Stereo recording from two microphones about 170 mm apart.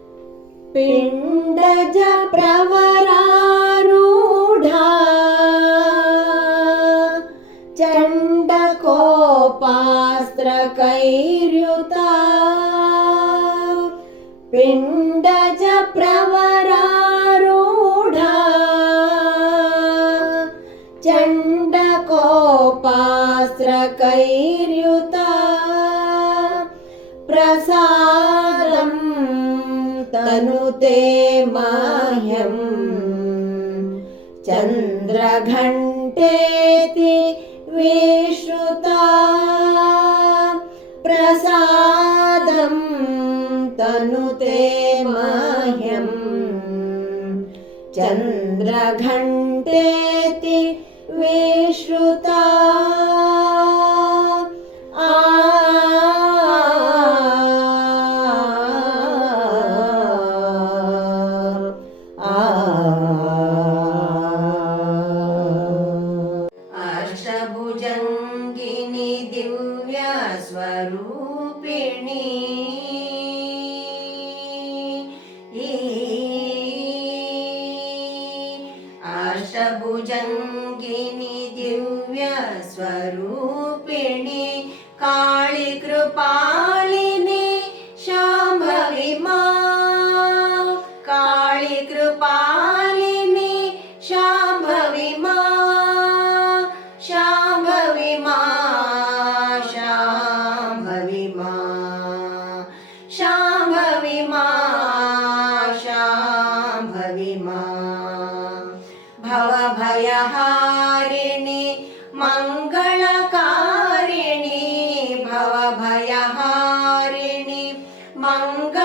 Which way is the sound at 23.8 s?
35° right (ahead or behind).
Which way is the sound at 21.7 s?
35° right (ahead or behind).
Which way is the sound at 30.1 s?
35° right (ahead or behind).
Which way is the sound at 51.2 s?
30° right (ahead or behind).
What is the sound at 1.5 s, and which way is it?
Music, 35° right (ahead or behind).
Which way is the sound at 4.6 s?
35° right (ahead or behind).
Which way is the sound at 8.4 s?
35° right (ahead or behind).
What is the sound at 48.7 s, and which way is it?
Music, 35° right (ahead or behind).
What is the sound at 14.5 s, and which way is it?
Music, 35° right (ahead or behind).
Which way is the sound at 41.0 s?
35° right (ahead or behind).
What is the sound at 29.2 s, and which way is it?
Humming, 35° right (ahead or behind).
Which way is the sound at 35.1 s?
35° right (ahead or behind).